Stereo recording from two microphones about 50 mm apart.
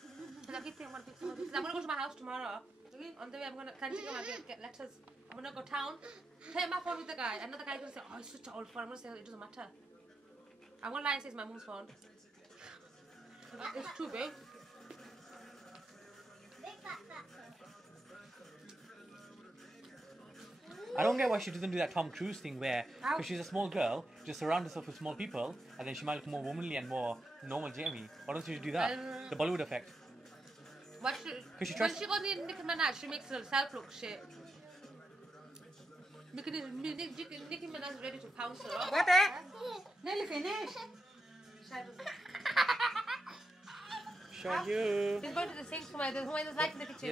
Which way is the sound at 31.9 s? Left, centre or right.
Centre.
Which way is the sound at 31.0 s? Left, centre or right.
Centre.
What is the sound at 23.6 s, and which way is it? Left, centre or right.
A man's voice, centre.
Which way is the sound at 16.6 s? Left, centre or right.
Centre.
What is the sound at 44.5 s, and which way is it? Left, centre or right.
A child's voice, centre.